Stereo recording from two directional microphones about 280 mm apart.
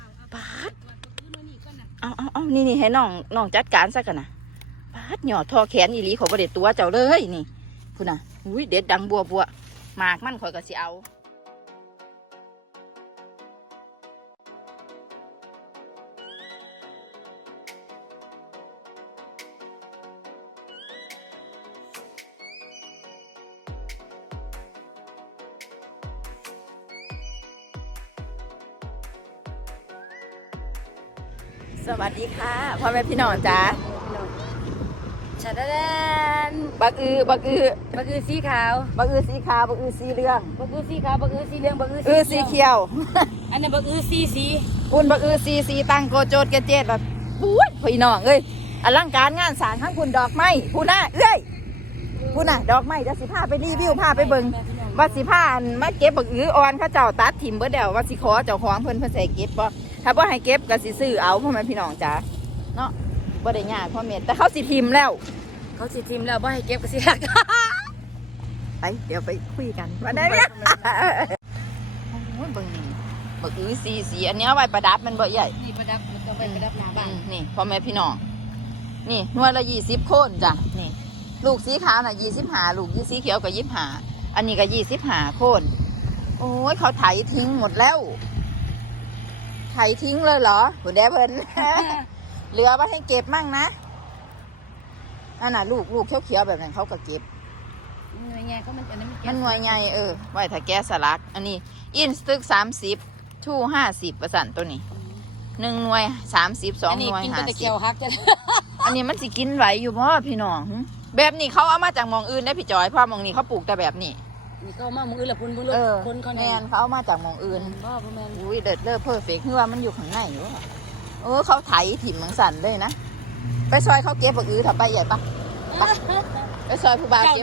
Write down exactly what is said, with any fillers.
ปาดเอาเอาเอานี่นี่ให้น้องน้องจัดการซะกันนะปาดหยอดทอแขนอีหลีเขาบ่ได้ตัวเจ้าเลยนี่พุ่นน่ะอุ้ยเด็ดดังบัวบัวหมากมันข่อยก็สิเอาสวัสดีค่ะพ่อแม่พี่น้องจ้าชาดาแดนบักอือบักอือบักอือสีขาวบักอือสีขาวบักอือสีเหลืองบักอือสีขาวบักอือสีเหลืองบักอือสีเขียวอันนี้บักอือสีสีอุ่นบักอือสีสีตั้งโกโจดเกเจ็ดแบบปุ้ยพี่น้องเอ้ยอลังการงานสร้างทั้งคุณดอกไม้พูน่าเอ้ยพูน่าดอกไม้จะสิพาไปรีวิวพาไปเบิ่งว่าสิพามาเก็บบักอืออ่อนข้าเจ้าตัดถิ่มเบิดเดียวว่าสิขอเจ้าของเพิ่นเพิ่นใส่เก็บบ่ถ้าบ่ให้เก็บก็สิซื้อเอาพ่อแม่พี่น้องจ้าเนาะบ่ได้ยากพ่อแม่แต่เขาสิทิมแล้วเขาสิทิมแล้วบ่ให้เก็บก็สิหักไปเดี๋ยวไปคุยกันว่าได้มั้ยโอ้ยเบิ่งนี่บักอือสีสีอันนี้เอาไว้ประดับมันบ่ใหญ่นี่ประดับมันต้องไว้ประดับหน้าบ้านนี่พ่อแม่พี่น้องนี่หน่วยละยี่สิบโคนจ้ะนี่ลูกสีขาวน่ะยี่สิบห้าลูกสีเขียวก็ยี่สิบห้าอันนี้ก็ยี่สิบห้าโคนโอ้ยเขาไถทิ้งหมดแล้วไถทิ้งเลยเหรอคุณแม่เพิ่นเหลือไว้ให้เก็บมั่งนะอันน่ะลูกลูกเขียวๆแบบนั้นเขาก็เก็บหน่วยใหญ่เขามันอันนี้มันหน่วยใหญ่เออไว้ถ้าแกะสลักอันนี้อินสตึกสามสิบทู่ห้าสิบเปอร์เซ็นต์ตัวนี้หนึ่งหน่วยสามสิบสองหน่วยห้าสิบอันนี้มันสิกินไหวอยู่พ่อพี่น้องแบบนี้เขาเอามาจากมองอื่นได้พี่จอยเพราะมองนี้เขาปลูกแต่แบบนี้นี่เขามาหมองอื่นละพุ่นพุ่นพุ่นคนแมนเขาเอามาจากหมองอื่นอุ้ยเด็ดเลิศเพอร์เฟกต์คือว่ามันอยู่ข้างในอยู่เออเขาไถถิ่มมังสันเลยนะไปซอยเขาเก็บบักอือถับไปใหญ่ปะไปซอยผู้บ่าวเก็บ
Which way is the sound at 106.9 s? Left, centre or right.
Left.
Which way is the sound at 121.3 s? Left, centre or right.
Centre.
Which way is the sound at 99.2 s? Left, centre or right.
Centre.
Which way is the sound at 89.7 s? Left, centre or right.
Centre.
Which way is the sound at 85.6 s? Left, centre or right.
Centre.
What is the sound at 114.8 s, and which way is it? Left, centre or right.
Speech, left.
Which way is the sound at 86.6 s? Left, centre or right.
Centre.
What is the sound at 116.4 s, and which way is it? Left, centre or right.
Speech, centre.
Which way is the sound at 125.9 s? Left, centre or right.
Right.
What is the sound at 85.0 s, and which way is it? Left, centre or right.
Speech, centre.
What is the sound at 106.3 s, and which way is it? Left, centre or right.
Speech, centre.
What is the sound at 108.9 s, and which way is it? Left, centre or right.
Speech, centre.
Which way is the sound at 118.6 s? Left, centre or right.
Centre.